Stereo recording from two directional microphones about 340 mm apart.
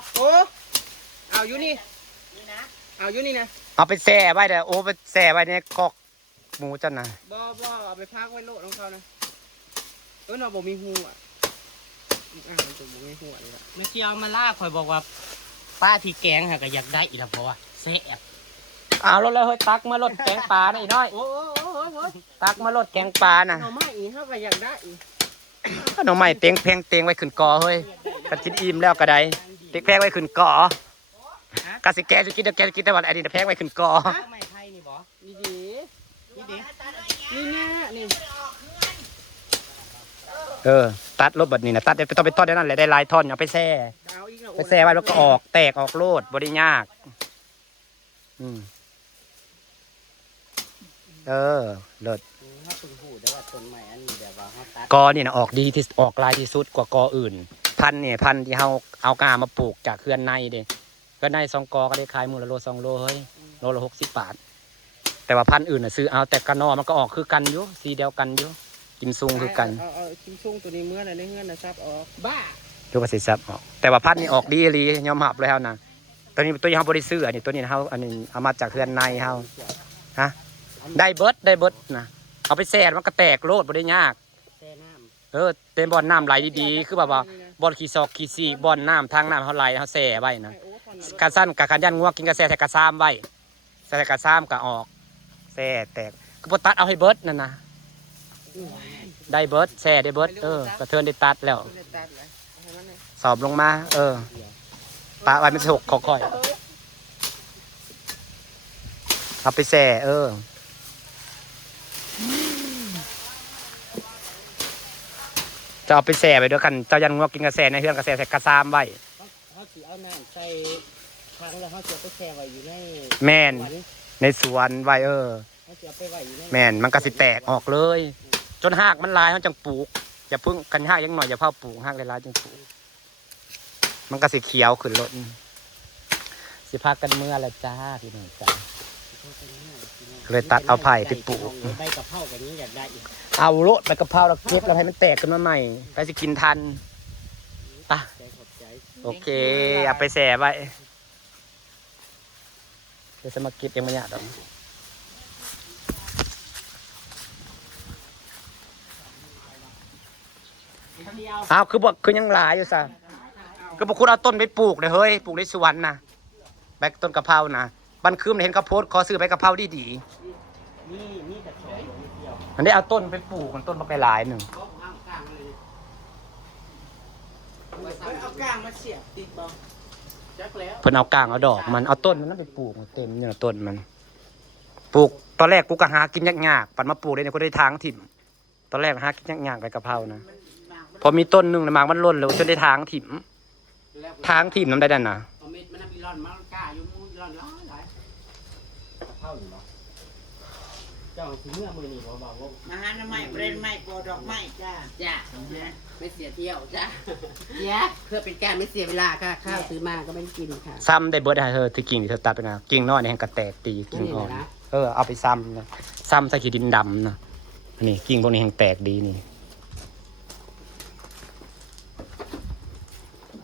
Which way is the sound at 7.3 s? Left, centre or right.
Right.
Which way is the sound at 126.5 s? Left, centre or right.
Centre.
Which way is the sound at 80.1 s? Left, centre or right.
Centre.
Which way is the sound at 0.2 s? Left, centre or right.
Right.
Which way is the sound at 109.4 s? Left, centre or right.
Centre.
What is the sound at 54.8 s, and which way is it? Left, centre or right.
Speech, centre.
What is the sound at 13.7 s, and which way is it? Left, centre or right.
Speech, centre.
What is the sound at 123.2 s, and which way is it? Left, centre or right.
Speech, centre.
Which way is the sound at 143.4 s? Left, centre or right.
Centre.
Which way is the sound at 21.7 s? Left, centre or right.
Centre.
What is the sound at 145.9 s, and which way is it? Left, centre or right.
Speech, centre.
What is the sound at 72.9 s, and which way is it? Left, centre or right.
Speech, centre.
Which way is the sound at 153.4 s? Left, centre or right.
Centre.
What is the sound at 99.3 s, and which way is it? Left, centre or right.
Speech, centre.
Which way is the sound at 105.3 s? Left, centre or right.
Centre.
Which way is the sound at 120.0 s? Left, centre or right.
Centre.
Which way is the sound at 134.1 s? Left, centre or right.
Centre.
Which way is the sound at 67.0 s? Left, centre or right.
Centre.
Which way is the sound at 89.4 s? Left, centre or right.
Centre.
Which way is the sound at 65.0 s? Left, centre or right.
Centre.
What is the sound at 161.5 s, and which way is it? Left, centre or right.
Speech, centre.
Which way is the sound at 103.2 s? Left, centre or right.
Centre.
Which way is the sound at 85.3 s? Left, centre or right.
Centre.